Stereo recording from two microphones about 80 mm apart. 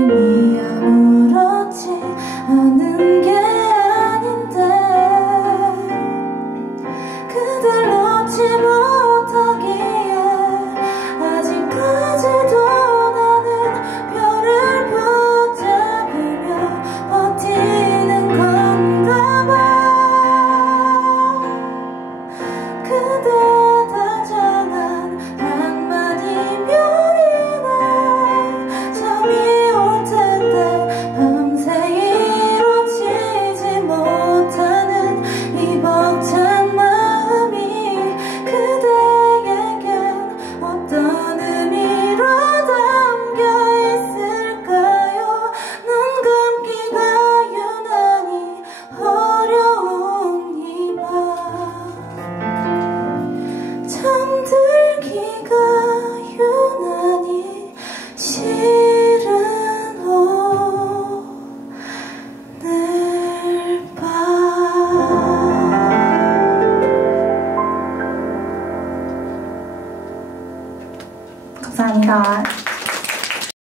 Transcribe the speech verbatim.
아무렇지 않은 게 아닌데 그댈 놓지 못하기에 아직까지도 나는 별을 붙잡으며 버티는 건가 봐. 그대 다정한 한마디 별이네. 잠이 올 텐데 밤새 이루어지지 못하는 이 벅찬 마음이 그대에겐 어떤 의미로 담겨 있을까요? 눈 감기가 유난히 어려운 이 밤 잠들기가 유난히 싫은 오늘 밤. 감사합니다.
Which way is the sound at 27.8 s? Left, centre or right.
Right.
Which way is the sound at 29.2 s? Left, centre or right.
Right.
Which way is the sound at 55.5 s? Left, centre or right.
Right.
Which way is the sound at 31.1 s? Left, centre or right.
Right.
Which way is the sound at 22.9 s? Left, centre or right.
Right.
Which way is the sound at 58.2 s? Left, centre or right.
Right.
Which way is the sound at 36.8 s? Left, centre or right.
Right.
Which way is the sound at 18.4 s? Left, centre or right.
Right.